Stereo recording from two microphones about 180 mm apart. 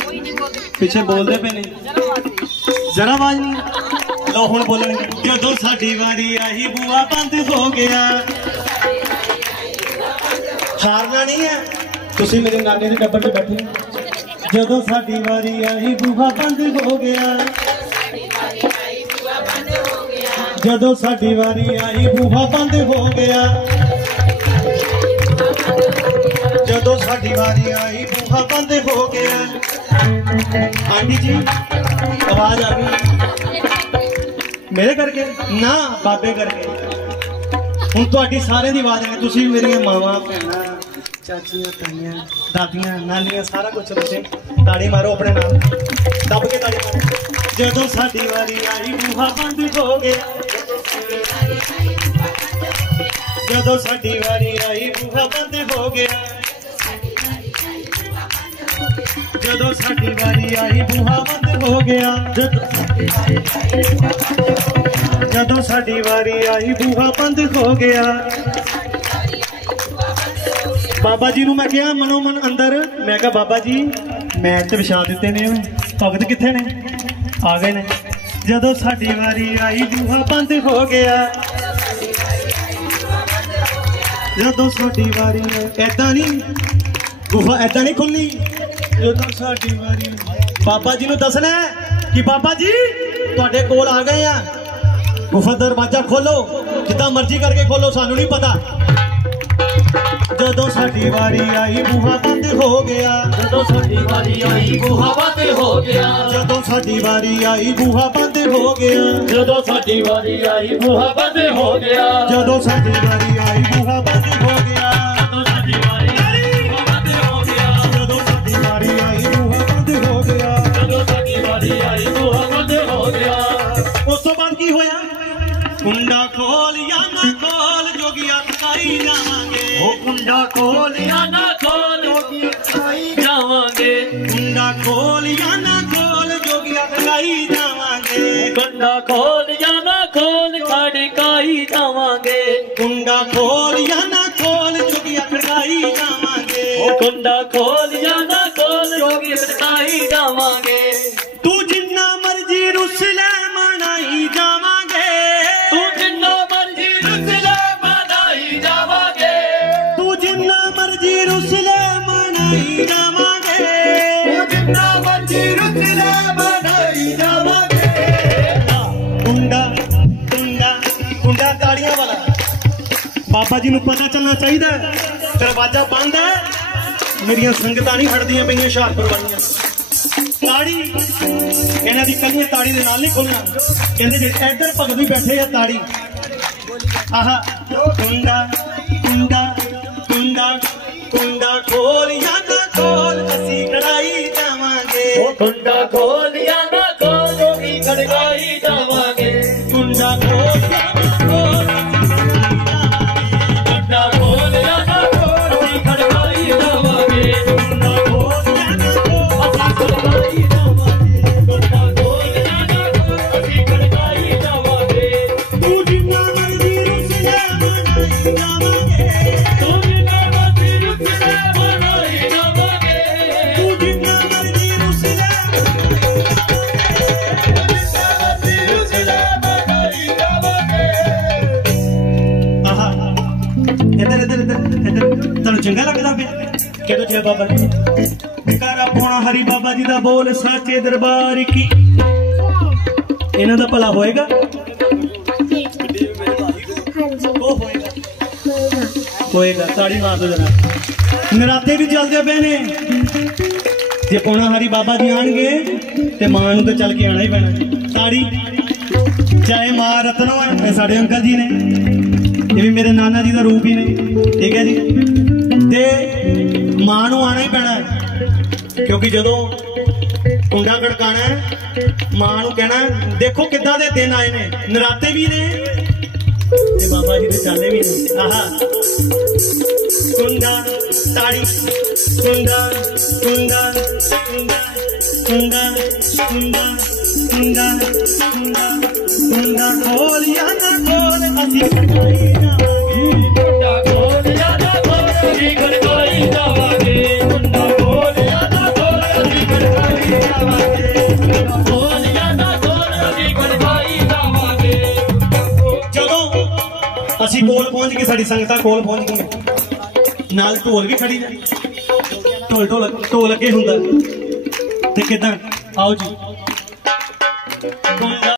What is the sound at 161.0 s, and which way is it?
Music, 25° right (ahead or behind).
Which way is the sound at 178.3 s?
30° right (ahead or behind).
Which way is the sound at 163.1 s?
35° left (ahead or behind).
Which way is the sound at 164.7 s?
45° left (ahead or behind).